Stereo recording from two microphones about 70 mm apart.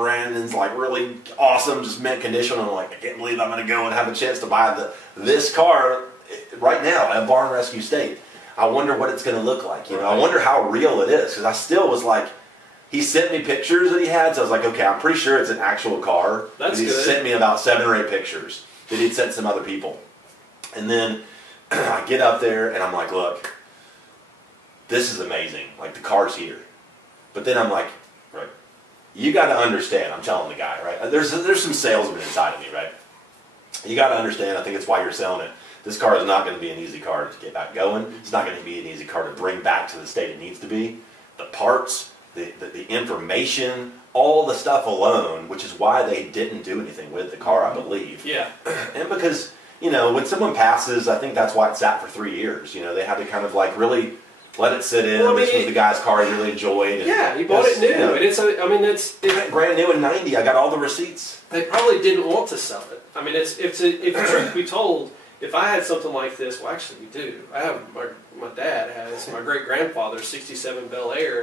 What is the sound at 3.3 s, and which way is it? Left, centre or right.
A man's voice, right.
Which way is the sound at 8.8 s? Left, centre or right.
Centre.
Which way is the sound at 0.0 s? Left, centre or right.
Right.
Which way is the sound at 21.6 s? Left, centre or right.
Centre.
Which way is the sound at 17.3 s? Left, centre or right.
Centre.